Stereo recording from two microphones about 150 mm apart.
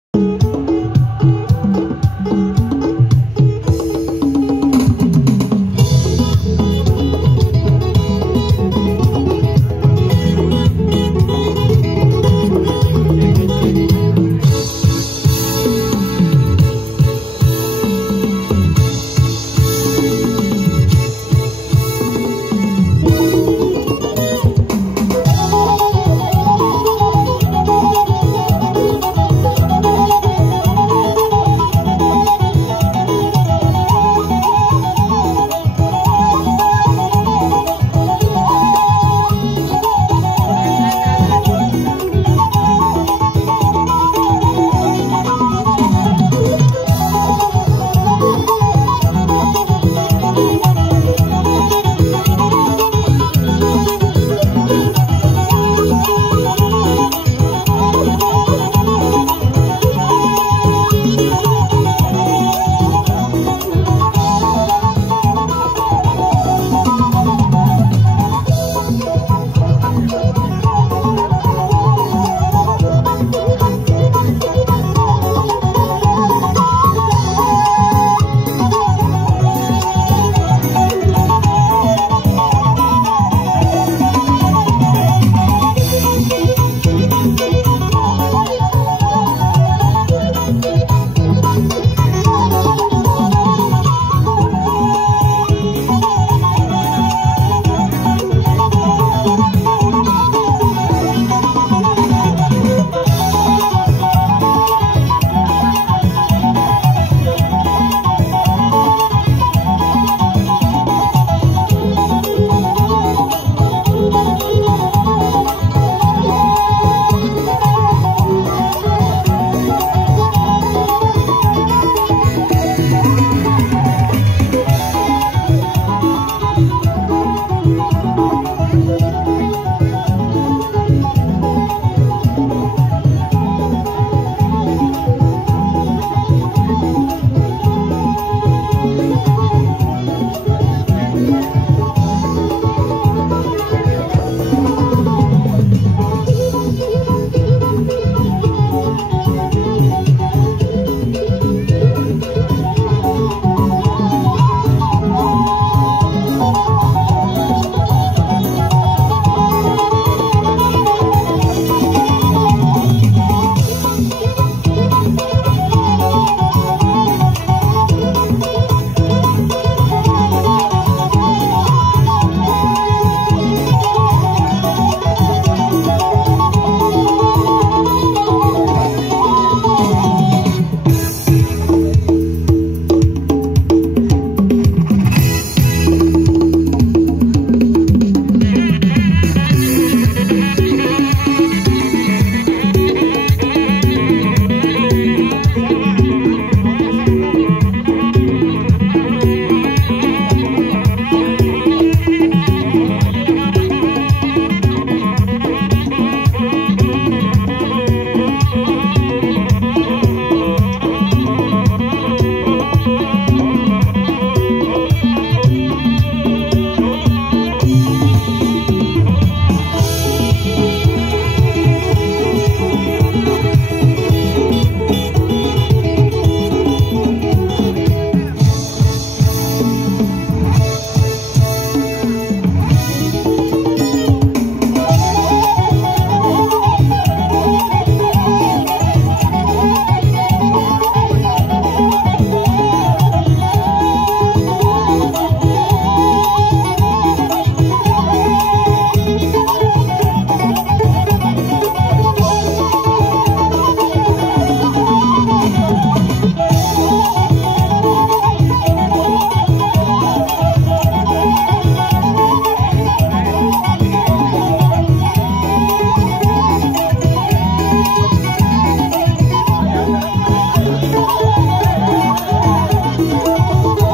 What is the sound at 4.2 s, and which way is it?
Music, 35° right (ahead or behind).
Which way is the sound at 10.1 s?
15° right (ahead or behind).